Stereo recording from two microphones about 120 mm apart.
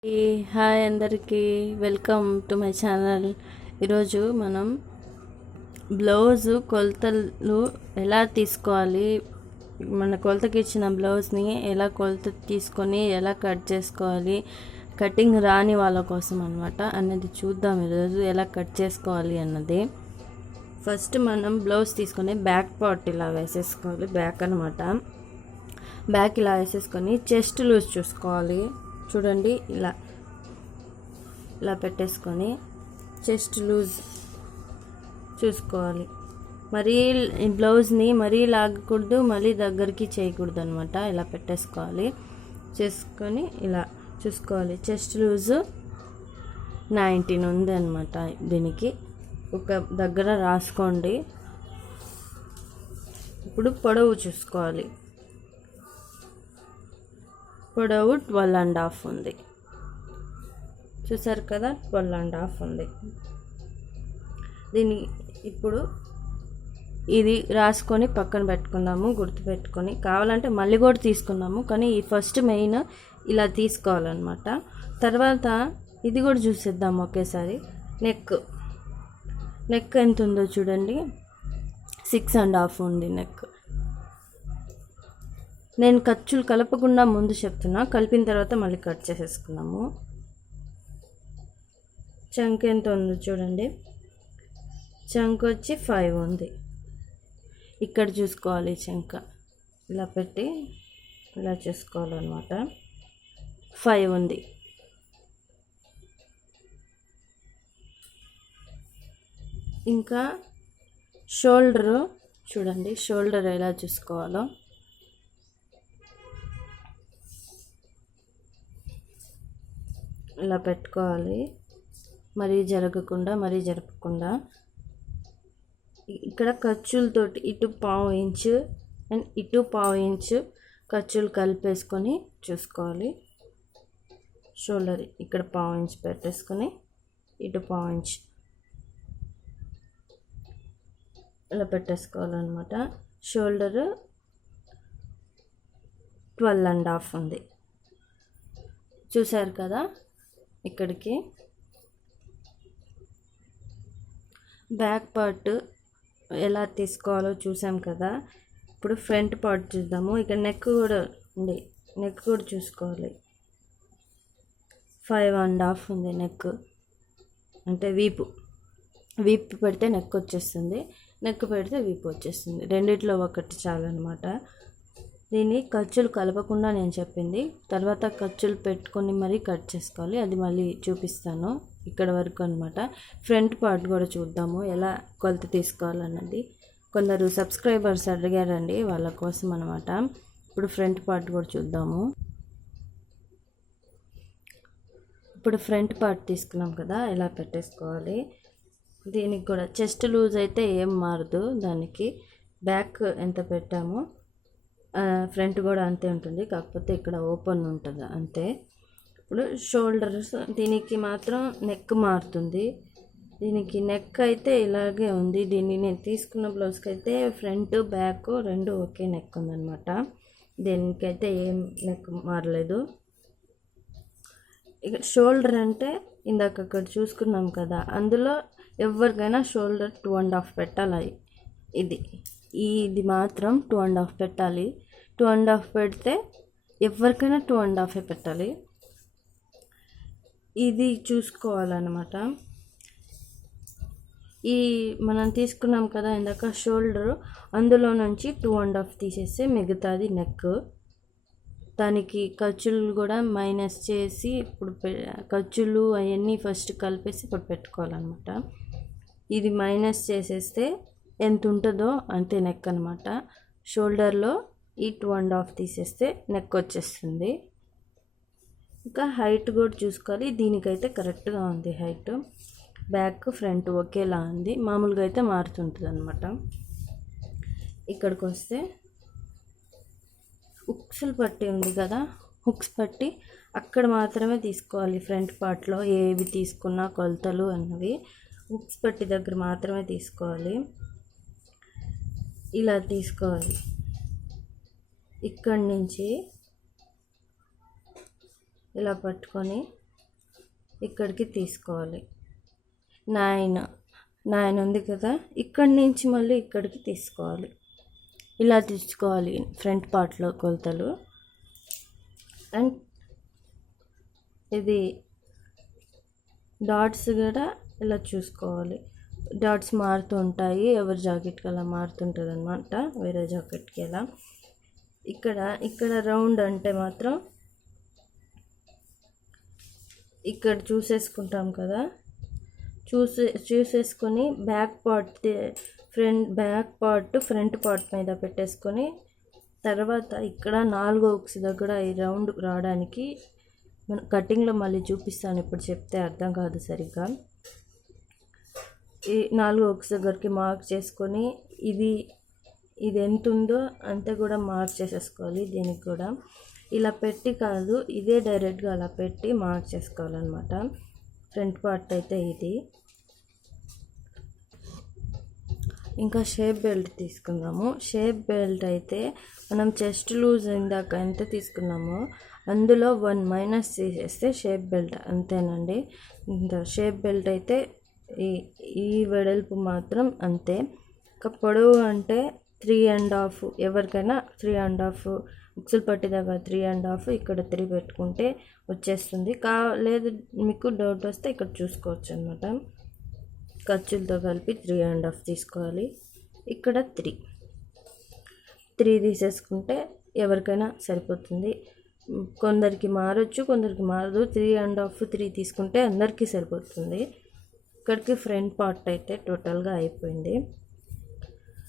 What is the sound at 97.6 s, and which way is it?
Speech, centre (ahead or behind).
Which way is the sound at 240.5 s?
10° left (ahead or behind).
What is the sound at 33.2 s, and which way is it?
A woman's voice, 40° left (ahead or behind).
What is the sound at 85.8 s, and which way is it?
Speech, centre (ahead or behind).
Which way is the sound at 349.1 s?
Centre (ahead or behind).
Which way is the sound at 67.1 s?
Centre (ahead or behind).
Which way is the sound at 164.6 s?
5° left (ahead or behind).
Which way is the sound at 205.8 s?
10° right (ahead or behind).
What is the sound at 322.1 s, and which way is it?
Speech, 5° right (ahead or behind).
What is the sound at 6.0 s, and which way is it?
A woman's voice, centre (ahead or behind).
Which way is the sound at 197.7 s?
20° right (ahead or behind).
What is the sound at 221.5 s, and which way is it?
Speech, 30° right (ahead or behind).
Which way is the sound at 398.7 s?
Centre (ahead or behind).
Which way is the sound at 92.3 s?
Centre (ahead or behind).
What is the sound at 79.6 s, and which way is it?
Speech, centre (ahead or behind).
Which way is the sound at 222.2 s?
5° right (ahead or behind).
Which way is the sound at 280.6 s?
Centre (ahead or behind).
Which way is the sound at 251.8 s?
Centre (ahead or behind).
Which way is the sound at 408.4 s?
Centre (ahead or behind).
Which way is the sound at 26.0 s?
5° left (ahead or behind).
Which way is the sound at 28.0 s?
30° left (ahead or behind).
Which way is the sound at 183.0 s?
Centre (ahead or behind).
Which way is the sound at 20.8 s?
15° left (ahead or behind).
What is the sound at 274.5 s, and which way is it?
Speech, centre (ahead or behind).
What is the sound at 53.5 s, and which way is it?
A woman's voice, 10° left (ahead or behind).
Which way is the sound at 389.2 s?
Centre (ahead or behind).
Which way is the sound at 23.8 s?
10° right (ahead or behind).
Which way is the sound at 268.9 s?
Centre (ahead or behind).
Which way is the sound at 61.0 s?
Centre (ahead or behind).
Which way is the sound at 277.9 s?
15° right (ahead or behind).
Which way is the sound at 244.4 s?
Centre (ahead or behind).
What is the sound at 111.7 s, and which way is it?
Speech, 20° left (ahead or behind).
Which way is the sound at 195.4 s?
Centre (ahead or behind).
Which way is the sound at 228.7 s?
10° left (ahead or behind).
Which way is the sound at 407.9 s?
10° right (ahead or behind).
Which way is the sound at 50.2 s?
5° left (ahead or behind).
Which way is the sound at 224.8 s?
15° left (ahead or behind).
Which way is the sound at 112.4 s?
10° left (ahead or behind).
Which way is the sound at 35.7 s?
10° left (ahead or behind).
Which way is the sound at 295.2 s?
10° left (ahead or behind).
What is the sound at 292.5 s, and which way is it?
Speech, centre (ahead or behind).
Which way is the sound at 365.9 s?
Centre (ahead or behind).